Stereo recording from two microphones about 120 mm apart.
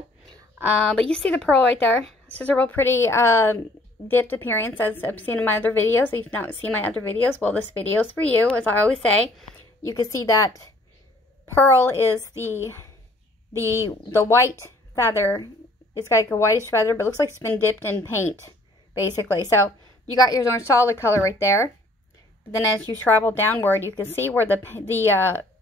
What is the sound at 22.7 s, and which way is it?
A woman's voice, 15° left (ahead or behind).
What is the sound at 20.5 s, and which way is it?
Speech, 25° left (ahead or behind).